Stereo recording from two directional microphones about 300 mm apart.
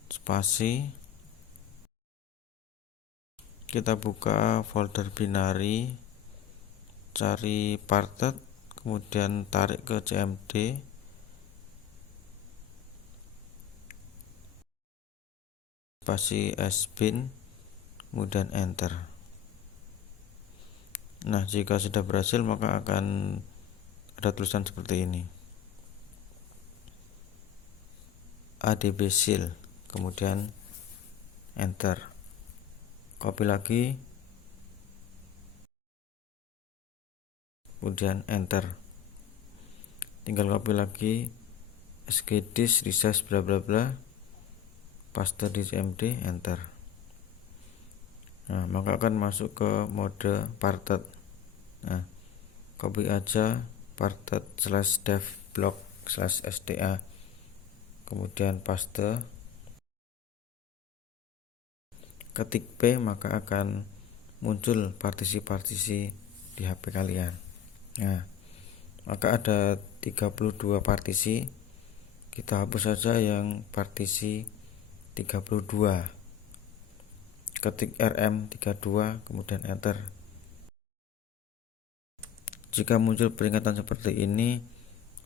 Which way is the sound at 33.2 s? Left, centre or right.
Left.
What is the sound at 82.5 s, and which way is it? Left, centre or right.
Speech, left.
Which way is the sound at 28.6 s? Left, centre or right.
Left.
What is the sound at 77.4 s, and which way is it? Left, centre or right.
Speech, left.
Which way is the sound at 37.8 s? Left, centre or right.
Left.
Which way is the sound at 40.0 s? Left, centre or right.
Left.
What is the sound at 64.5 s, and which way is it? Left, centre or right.
Speech, left.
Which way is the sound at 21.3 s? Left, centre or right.
Left.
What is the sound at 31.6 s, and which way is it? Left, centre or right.
Speech, left.